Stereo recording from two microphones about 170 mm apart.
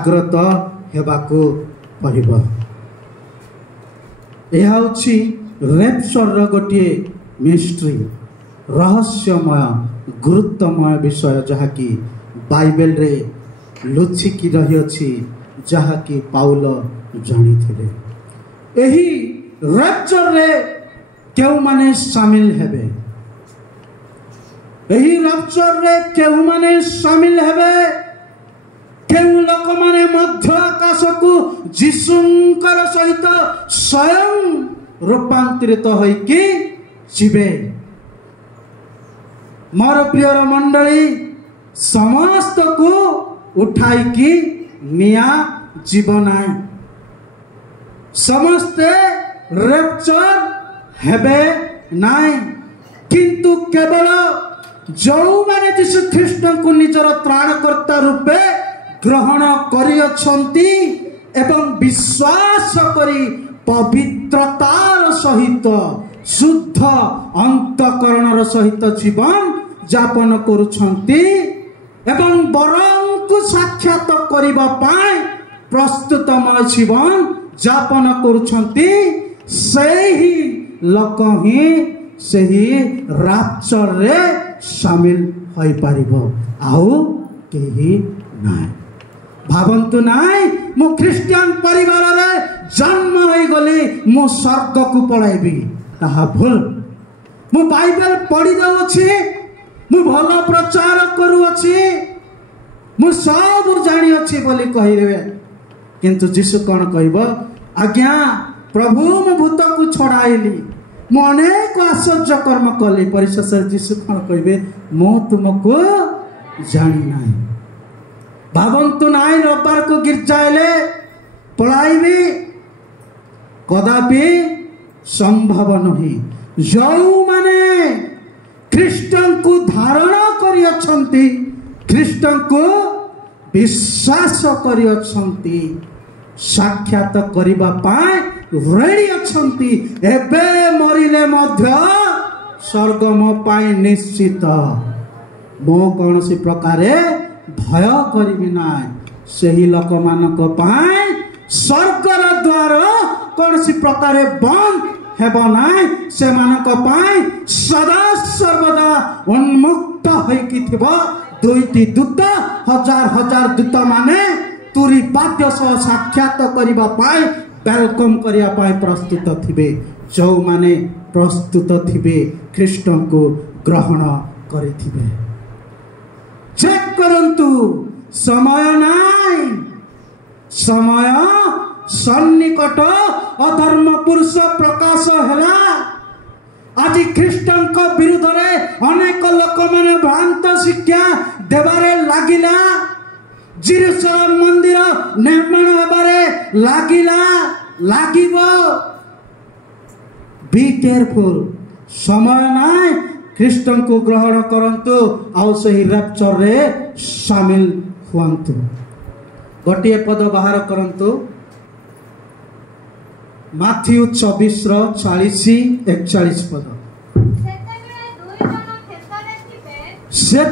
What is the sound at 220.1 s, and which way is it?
A man's voice, 60° left (ahead or behind).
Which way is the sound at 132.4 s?
65° left (ahead or behind).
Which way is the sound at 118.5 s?
65° left (ahead or behind).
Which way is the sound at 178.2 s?
60° left (ahead or behind).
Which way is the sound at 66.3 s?
60° left (ahead or behind).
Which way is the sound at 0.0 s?
60° left (ahead or behind).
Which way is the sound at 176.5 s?
60° left (ahead or behind).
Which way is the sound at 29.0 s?
60° left (ahead or behind).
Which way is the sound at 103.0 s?
60° left (ahead or behind).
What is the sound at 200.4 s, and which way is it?
A man's voice, 60° left (ahead or behind).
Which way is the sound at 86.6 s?
60° left (ahead or behind).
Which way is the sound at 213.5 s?
65° left (ahead or behind).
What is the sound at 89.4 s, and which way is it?
A man's voice, 60° left (ahead or behind).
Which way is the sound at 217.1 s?
60° left (ahead or behind).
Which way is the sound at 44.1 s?
60° left (ahead or behind).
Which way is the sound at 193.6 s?
65° left (ahead or behind).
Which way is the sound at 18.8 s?
60° left (ahead or behind).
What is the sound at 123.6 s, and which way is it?
A woman's voice, 65° left (ahead or behind).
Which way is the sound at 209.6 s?
65° left (ahead or behind).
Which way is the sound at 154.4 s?
65° left (ahead or behind).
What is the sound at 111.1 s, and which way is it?
A woman's voice, 65° left (ahead or behind).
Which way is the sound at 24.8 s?
60° left (ahead or behind).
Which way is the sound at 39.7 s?
60° left (ahead or behind).